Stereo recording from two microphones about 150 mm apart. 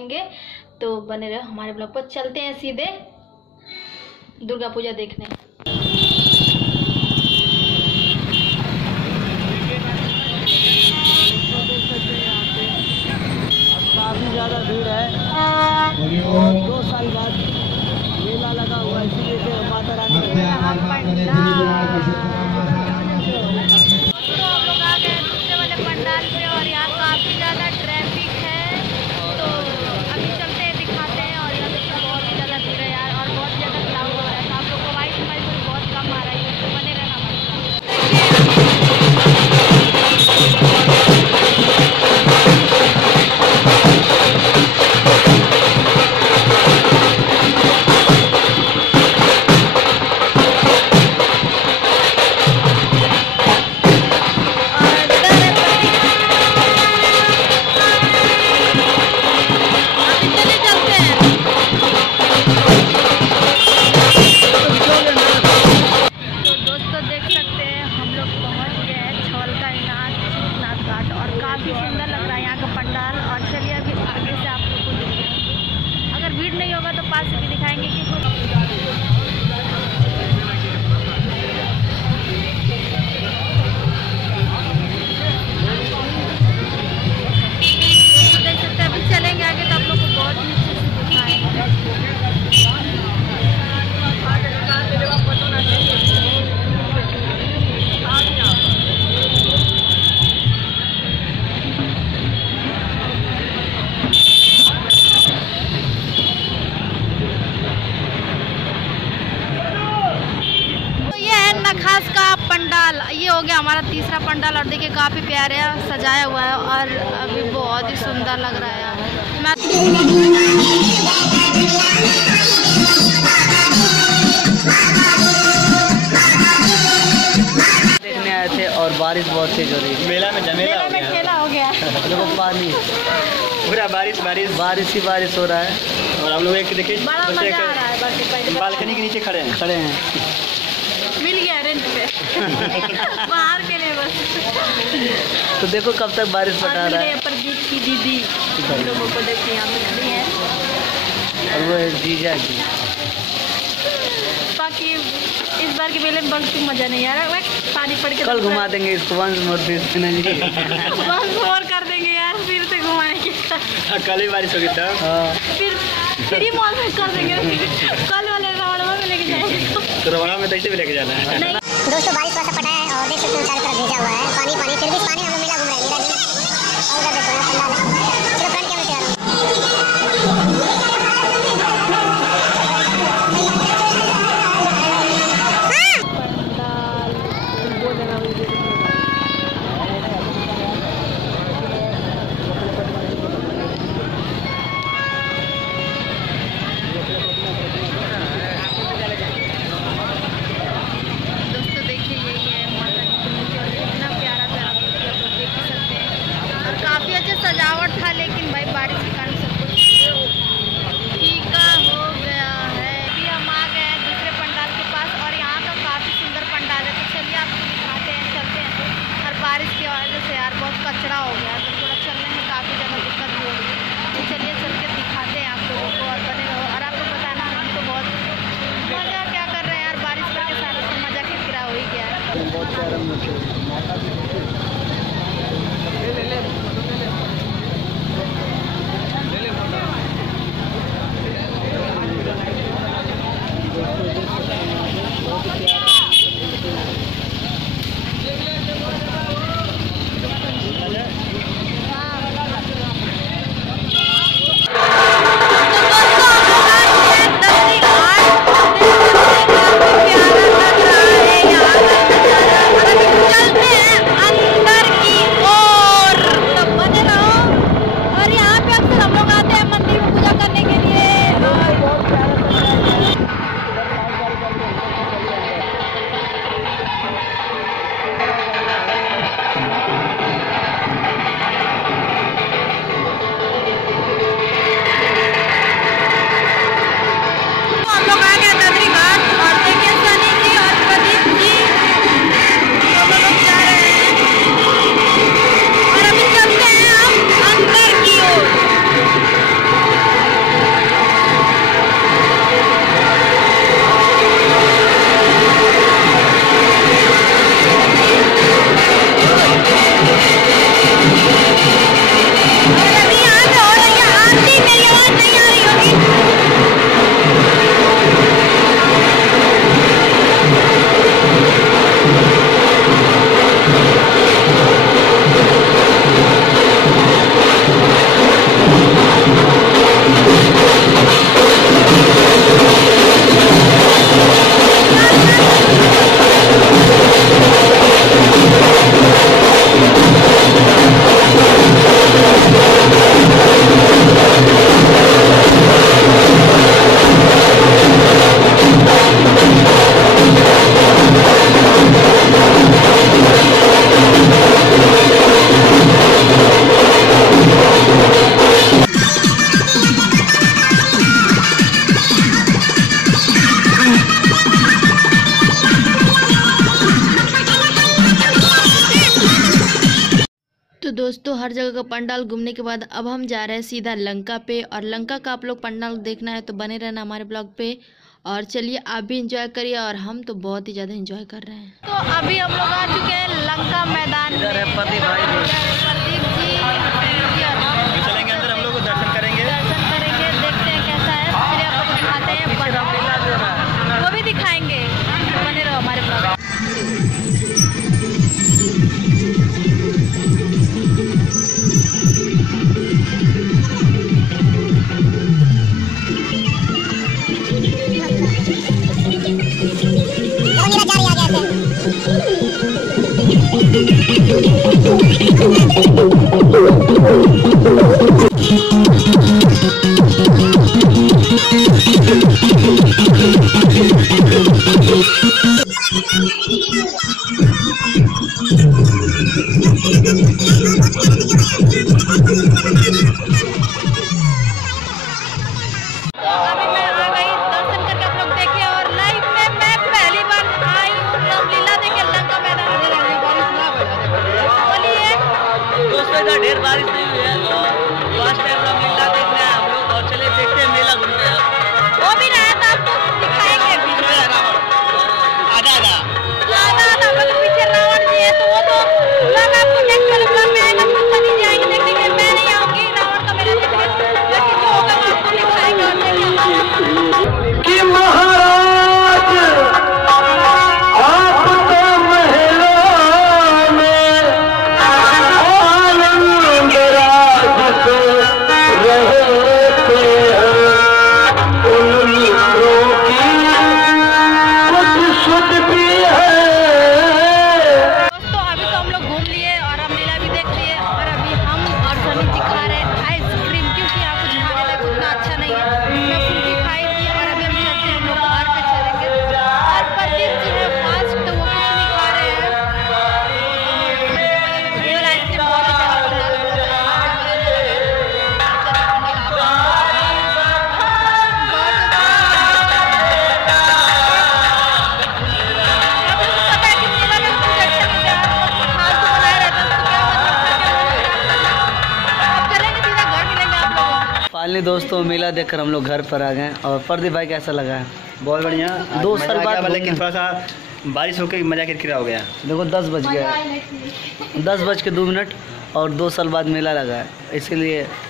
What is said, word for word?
तो बने रहो हमारे ब्लॉग पर। चलते हैं सीधे दुर्गा पूजा देखने। काफी ज़्यादा भीड़ है और दो साल बाद मेला लगा हुआ है, इसीलिए माता रानी पंडाल पे और यहाँ काफी ज्यादा ट्रैफिक है। तो अभी चलते हैं दिखाते हैं। और यहाँ देखिए बहुत ही ज्यादा भीड़ है यार और बहुत ज्यादा क्राउड हो रहा है। तो आप लोग को वाइट हमारी थोड़ी बहुत कम आ रही है, तो बने रहना पास से भी दिखाएंगे कि देख सकते हैं। अभी चलेंगे आगे तो आप लोग को बहुत ही अच्छे से दिखाएंगे। खास का पंडाल ये हो गया हमारा तीसरा पंडाल और देखिए काफ़ी प्यारे सजाया हुआ है और अभी बहुत ही सुंदर लग रहा है। मैं देखने आए थे और बारिश बहुत तेज हो रही है। मेला में झमेला में खेला हो गया देखो पानी पूरा बारिश बारिश बारिश ही बारिश हो रहा है। और हम लोग एक देखिए बालकनी के नीचे खड़े हैं खड़े हैं मिल गया रेंट पे बाहर के लिए बस। तो देखो कब तक बारिश पटा रहा है। प्रदीप की दीदी लोगों को देखिए यहाँ पे खड़ी है और वो जीजा जी। बाकी इस बार के मेले में बहुत मजा नहीं आ रहा है। पानी पड़ के कल घुमा देंगे इसको वंश मोर वंश मोर कर देंगे यार फिर से घुमाएंगे। कल ही बारिश होगी तब फिर फ्री मॉल में कर देंगे। कल वाले रवाड़ा में लेके जाएंगे तो रवाड़ा में तैसे भी लेके जाना है। दोस्तों बारिश थोड़ा सा पटा है और देख सकते हो चारों तरफ भीजा हुआ है पानी पानी फिर भी पानी हम लोग मेला घूम रहे हैं। और इधर देखो पंडाल चलो फ्रंट कैमरे से आ सजावट था लेकिन भाई बारिश के कारण सब कुछ फीका हो गया है। अभी हम आ गए हैं दूसरे पंडाल के पास और यहाँ का काफ़ी सुंदर पंडाल है। तो चलिए आपको दिखाते हैं चलते हैं। तो हर बारिश की वजह से यार बहुत कचरा हो गया तो थोड़ा चलने में काफ़ी ज़्यादा दिक्कत हो रही है। तो चलिए चल के दिखाते हैं आप लोगों को और बने रहो। और आपको बताना हम तो बहुत मज़ा क्या कर रहे हैं यार बारिश करके सारा तो मज़ा किरकिरा हो ही गया है। तो दोस्तों हर जगह का पंडाल घूमने के बाद अब हम जा रहे हैं सीधा लंका पे, और लंका का आप लोग पंडाल देखना है तो बने रहना हमारे ब्लॉग पे। और चलिए आप भी एंजॉय करिए, और हम तो बहुत ही ज़्यादा एंजॉय कर रहे हैं। तो अभी हम लोग आ चुके हैं लंका मैदान में। प्रदीप भाई प्रदीप जी चलेंगे अंदर, हम लोग दर्शन करेंगे दर्शन करेंगे देखते हैं कैसा है, फिर आप लोग दिखाते हैं, वो भी दिखाएंगे, बने रहो हमारे ब्लॉग। ढेर बारिश नहीं हुई है तो फर्स्ट टाइम रामलीला देखने आए हम लोग, और चले देखते हैं मेला घूमते हैं। वो भी रहा था आपको दिखाएंगे बीच में आधा आधा आधा आधा मतलब पीछे रावण जी है, तो वो तो ब्लॉग आपको नेक्स्ट वाले ब्लॉग में आएगा, तो सभी जाएंगे देखने के लिए। मैं नहीं आऊंगी रावण का मेला देखने, लेकिन जो होगा वो आपको दिखाएंगे। और देखिए कि महाराज फाइनली दोस्तों मेला देखकर हम लोग घर पर आ गए। और प्रदीप भाई कैसा लगा है? बहुत बढ़िया, दो साल बाद, लेकिन थोड़ा सा बारिश होकर मजा किरकिरा हो गया। देखो दस बज गया, दस बज के दो मिनट और दो साल बाद मेला लगा है, इसीलिए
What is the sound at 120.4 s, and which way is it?
Music, 30° right (ahead or behind).